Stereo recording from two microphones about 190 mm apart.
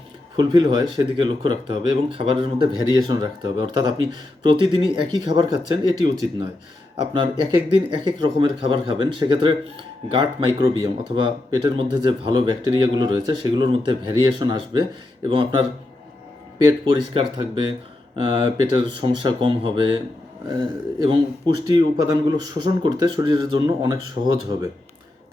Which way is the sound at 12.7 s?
20° right (ahead or behind).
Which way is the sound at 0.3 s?
20° right (ahead or behind).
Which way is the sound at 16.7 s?
20° right (ahead or behind).